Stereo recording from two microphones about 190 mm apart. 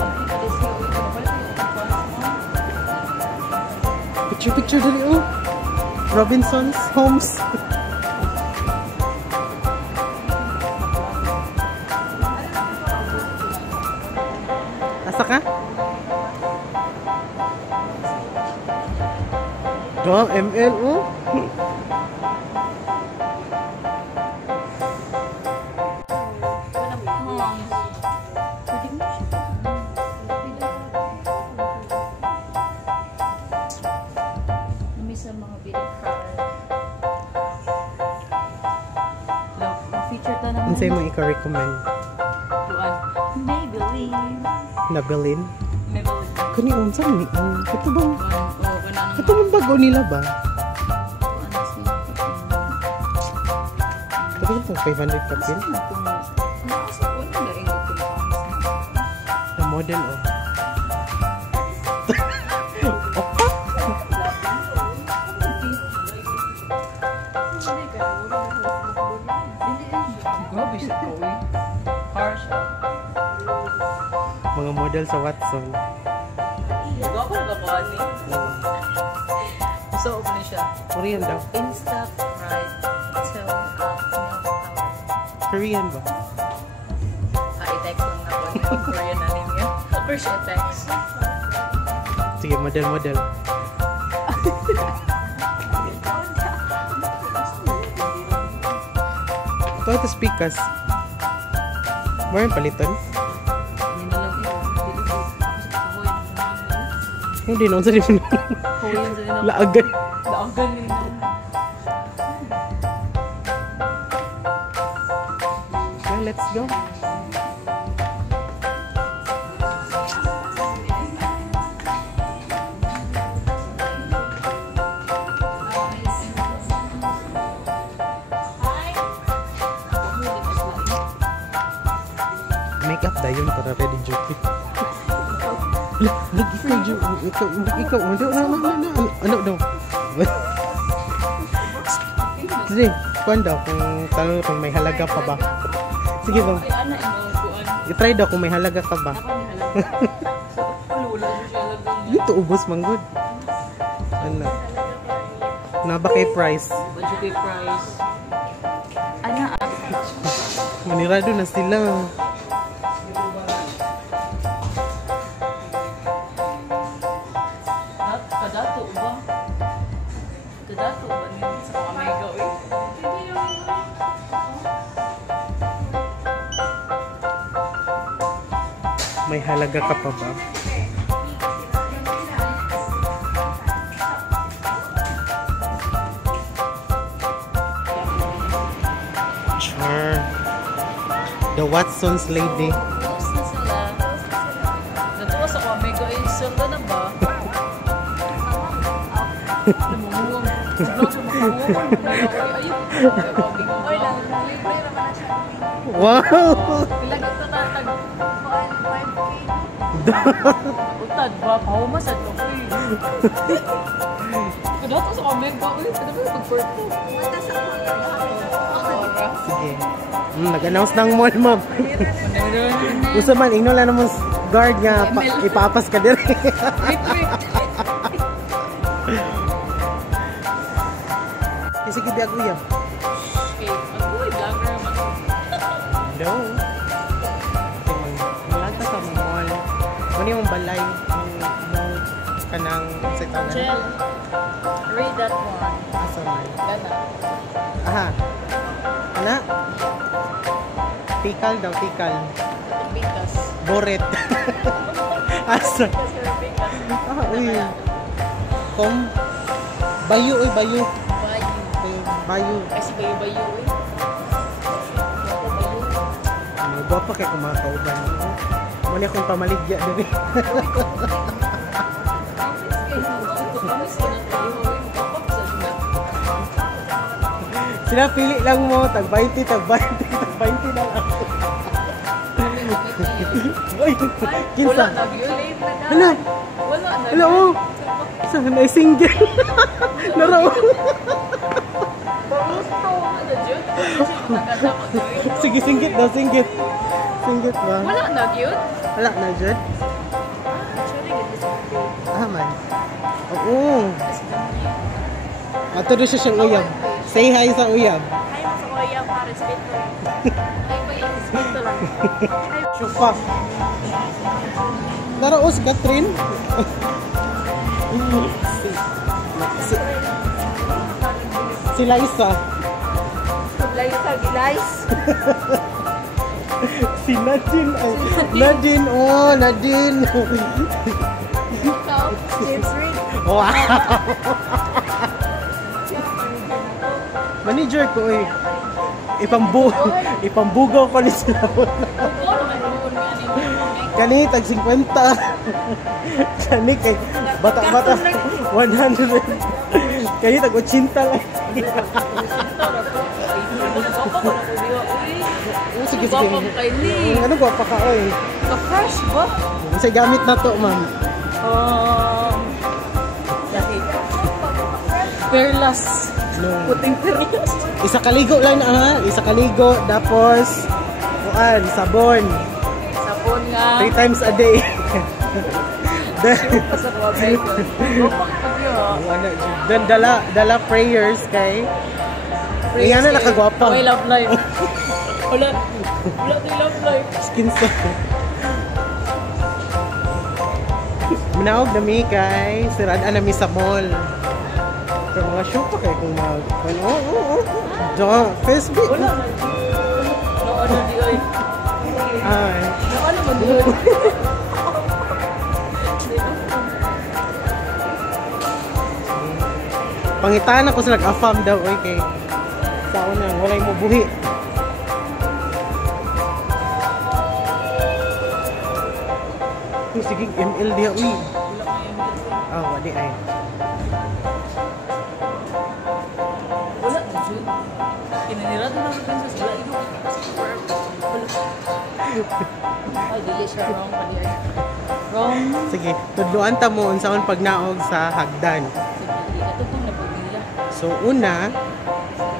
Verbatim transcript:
Picture picture dali oh. Robinson's Homes. Asa ka? Dong M L oh. Ano sa'yo mo ika-recommend? Tuan? Maybelline. Maybelline? Maybelline. Kani unsan ni? Ito bang? Ito bang bago nila ba? Ito ba itong five hundred kapin? The model oh. Mga model sa Watson. Gwapo na ba ni? So, ano siya? Korean daw. Insta fried till milk powder. Korean ba? Ah, i-text lang na po yung Korean anime niya. Or siya text. Sige, model-model. Ito ito speakers. Maraming palitan? Hindi naman sa rin. Laagan. Laagan nila. Okay, let's go. Makeup dayon para ready duty. Lagi ikaw jo, ikaw ikaw ano na na ano daw. Sige, kuan daw kung tanong kung may halaga pa ba. Sige bang. I-try daw kung may halaga ka ba. Dito ubos manggod. Ano? Na ba kay price? Budget price. Ana ah. Manirado na sila. Kadato ba? Kadato ba niya sa mga mega eh? May halaga ka pa ba? Char. The Watson's lady. Tapos na sila. Natuwa sa mga mega eh. Sila na ba? Wow! Ilang ito natag five K. Utad ba? Pahumasad ko eh. Kadato sa comment ba? Uy, kada ba mag-purple? Sige. Nag-announce ng mall, ma'am. Gusto man, igno lang naman guard nga. Ipapas ka din. Kasi kibiyag uyab. Okay, mag-uwi, vlogger naman. Hello. Malanta ka mo mall. Muna yung balay. Mall ka ng sitagan. Chel. Read that one. Asa man. Gana. Aha. Ana? Tikal daw, tikal. Pikas. Boret. Asa? Ah, uy. Kom. Bayu, uy, bayu. Bayu. Bayu. Ay, si bayu, bayu, uy. Ano, guwapa kayo kumakauban. Muna akong pamaligya din eh. Sila pili lang mo, tag twenty, tag twenty, tag twenty na lang ako. Ay, kinsa? Wala na, violate na na. Hala? Wala na. Hala, oh. Saan na single? Naraw. Sige, singgit daw, singgit. Singgit ba? Wala na, Jud? Wala na, Jud? Ah, man. Oo. Ato doon siya siyang uyab. Say hi sa uyab. Hi mo sa uyab, para respeto lang. Hi ba yung respeto lang? Syupa. Naraos, Catherine. si, si, si Liza. Liza, Gilais. Si Nadine. Ay, Nadine, oh, Nadine. Ikaw, James Reid. Wow. Manager ko eh. Ipambu ipambugaw ko ni sila. Kani tag fifty. Kani kay bata-bata one hundred. Kani tag eighty lang. Sige sige. Ano ba pa ka oy? Ka-fresh ba? Sa gamit na to, ma'am. Um dahil perlas. No. Puting perlas. Isa kaligo lang na ha. Isa kaligo. Tapos, kuan, sabon. Sabon nga. Three times a day. Then, dala, dala prayers kay. Iyan na nakagwapa. Okay, love life. Wala. Wala din love life. Skin so. Manawag na mi kay. Siraan na mi sa mall. Pero mga show pa kayo kung mag... Oo, oo, oo. Diyan, Facebook. Wala na. Ano di ay? Ay. Ano man di ay? Pangitaan ako sa nag-affam daw. Okay. Sa unang, walay mo buhi. Sige, M L diya. Uy. Oh, wadi ay. Kinanirado na rin sa sila. Ay, dili siya wrong pa diya. Wrong. Sige, tudluan ta mo unsaon pagnaog sa hagdan. Sige, ito po na pagdila. So, una,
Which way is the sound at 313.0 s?
10° left (ahead or behind).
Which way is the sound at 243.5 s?
35° right (ahead or behind).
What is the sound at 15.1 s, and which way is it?
Music, 5° right (ahead or behind).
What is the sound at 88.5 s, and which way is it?
Music, centre (ahead or behind).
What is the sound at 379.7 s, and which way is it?
Speech, 5° left (ahead or behind).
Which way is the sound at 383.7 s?
25° right (ahead or behind).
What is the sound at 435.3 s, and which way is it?
Speech, centre (ahead or behind).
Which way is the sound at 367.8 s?
25° left (ahead or behind).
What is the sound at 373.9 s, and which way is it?
Speech, 10° left (ahead or behind).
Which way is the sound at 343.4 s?
15° left (ahead or behind).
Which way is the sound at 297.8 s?
Centre (ahead or behind).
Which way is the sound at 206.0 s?
10° right (ahead or behind).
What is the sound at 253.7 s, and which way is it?
Speech, 5° left (ahead or behind).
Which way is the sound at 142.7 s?
15° right (ahead or behind).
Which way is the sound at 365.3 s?
20° right (ahead or behind).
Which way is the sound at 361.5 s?
20° right (ahead or behind).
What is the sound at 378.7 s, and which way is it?
Speech, 15° right (ahead or behind).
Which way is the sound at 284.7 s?
10° right (ahead or behind).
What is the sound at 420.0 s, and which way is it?
Speech, 5° left (ahead or behind).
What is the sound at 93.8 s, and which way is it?
Music, centre (ahead or behind).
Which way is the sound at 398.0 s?
10° left (ahead or behind).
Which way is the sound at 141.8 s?
Centre (ahead or behind).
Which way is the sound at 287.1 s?
15° left (ahead or behind).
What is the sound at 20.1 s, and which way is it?
Speech, 10° right (ahead or behind).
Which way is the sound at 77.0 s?
Centre (ahead or behind).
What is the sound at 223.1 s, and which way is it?
Speech, 10° right (ahead or behind).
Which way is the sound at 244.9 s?
10° right (ahead or behind).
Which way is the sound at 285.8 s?
15° left (ahead or behind).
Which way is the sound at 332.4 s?
15° right (ahead or behind).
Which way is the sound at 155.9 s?
10° left (ahead or behind).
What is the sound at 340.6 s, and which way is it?
Speech, 10° left (ahead or behind).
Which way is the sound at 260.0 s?
25° right (ahead or behind).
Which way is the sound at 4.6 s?
20° right (ahead or behind).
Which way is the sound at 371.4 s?
15° left (ahead or behind).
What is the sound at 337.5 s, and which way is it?
Speech, 5° right (ahead or behind).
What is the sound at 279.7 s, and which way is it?
A woman's voice, 20° left (ahead or behind).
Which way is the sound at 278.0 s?
10° left (ahead or behind).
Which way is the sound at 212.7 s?
15° right (ahead or behind).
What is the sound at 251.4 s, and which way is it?
Speech, 5° left (ahead or behind).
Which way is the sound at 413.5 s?
5° left (ahead or behind).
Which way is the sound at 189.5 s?
Centre (ahead or behind).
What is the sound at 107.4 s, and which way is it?
Speech, centre (ahead or behind).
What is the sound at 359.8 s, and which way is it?
Speech, 20° left (ahead or behind).